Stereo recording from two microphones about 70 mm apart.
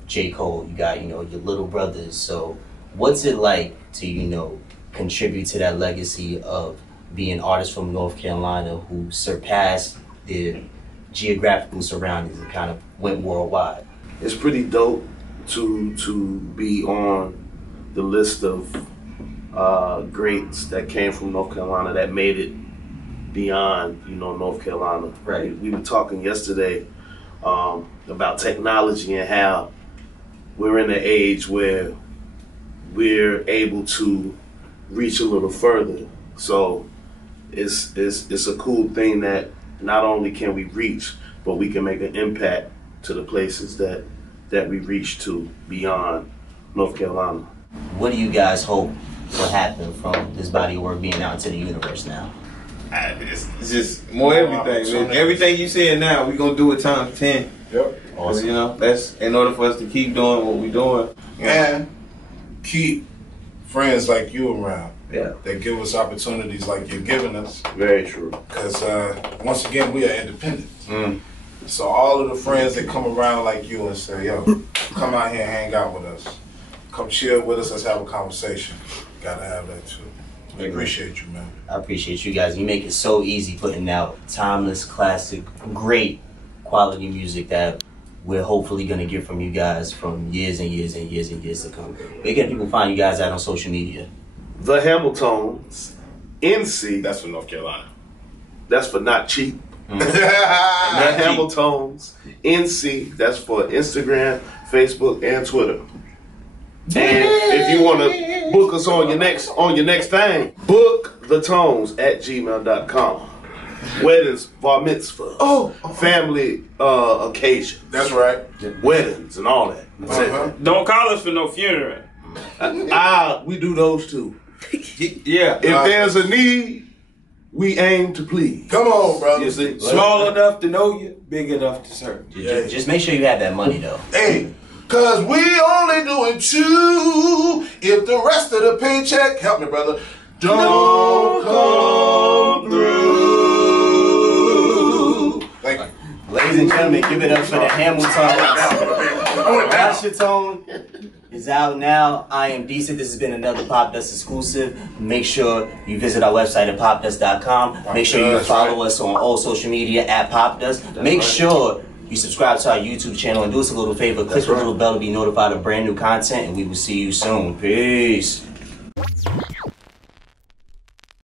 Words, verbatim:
J. Cole, you got, you know, your little brothers. So what's it like to, you know, contribute to that legacy of being artists from North Carolina who surpassed their geographical surroundings and kind of went worldwide? It's pretty dope to to be on the list of uh, greats that came from North Carolina that made it beyond, you know, North Carolina. Right. We, we were talking yesterday um, about technology and how we're in an age where we're able to reach a little further. So it's it's it's a cool thing that not only can we reach, but we can make an impact to the places that that we reach to beyond North Carolina. What do you guys hope will happen from this body of work being out into the universe now? Uh, it's, it's just more everything, man. Everything you saying now, we're gonna do it times ten. Yep. Awesome. You know, that's in order for us to keep doing what we're doing. And keep friends like you around. Yeah. That give us opportunities like you're giving us. Very true. Because uh, once again, we are independent. Mm. So all of the friends that come around like you and say, yo, come out here and hang out with us. Come chill with us, let's have a conversation. Gotta have that too. I appreciate you, man. I appreciate you guys. You make it so easy putting out timeless, classic, great quality music that we're hopefully going to get from you guys from years and years and years and years to come. Where can people find you guys out on social media? The Hamiltones, N C. That's for North Carolina. That's for not cheap. Mm. The Hamiltones, N C. That's for Instagram, Facebook, and Twitter. And if you want to book us on your next on your next thing, book the tones at gmail dot com. Weddings, bar mitzvahs, oh, family uh, occasions. That's right. Weddings and all that. Uh-huh. Don't call us for no funeral. Ah, we do those too. Yeah. If uh, there's a need, we aim to please. Come on, brother. You see? Small enough to know you, big enough to serve. Yeah. Just make sure you have that money though. Hey. Cause we only doing two. If the rest of the paycheck, help me, brother, don't come through. Thank you. Ladies and gentlemen, give it up for the Hamiltones. Washington is out now. I am Decent. This has been another Pop Dust exclusive. Make sure you visit our website at pop dust dot com. Make sure you follow us on all social media at Pop Dust. Make sure you subscribe to our YouTube channel and do us a little favor. Click the little bell to be notified of brand new content, and we will see you soon. Peace.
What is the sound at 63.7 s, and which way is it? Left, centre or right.
A man's voice, centre.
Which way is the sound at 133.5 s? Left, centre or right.
Centre.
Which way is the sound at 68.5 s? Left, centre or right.
Centre.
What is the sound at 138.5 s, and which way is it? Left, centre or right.
Speech, centre.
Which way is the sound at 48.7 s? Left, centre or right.
Centre.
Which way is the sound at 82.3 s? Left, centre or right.
Centre.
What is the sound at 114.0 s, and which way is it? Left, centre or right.
A man's voice, centre.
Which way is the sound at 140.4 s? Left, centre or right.
Centre.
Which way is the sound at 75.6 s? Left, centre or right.
Centre.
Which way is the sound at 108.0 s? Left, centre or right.
Centre.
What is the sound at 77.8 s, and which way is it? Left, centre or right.
A man's voice, centre.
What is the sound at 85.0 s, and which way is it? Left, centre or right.
A man's voice, centre.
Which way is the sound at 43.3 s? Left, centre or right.
Centre.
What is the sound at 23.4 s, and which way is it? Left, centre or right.
Speech, centre.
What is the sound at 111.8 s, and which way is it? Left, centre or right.
A man's voice, centre.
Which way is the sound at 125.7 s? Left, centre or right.
Centre.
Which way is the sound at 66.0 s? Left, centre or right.
Centre.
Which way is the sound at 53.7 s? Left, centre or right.
Centre.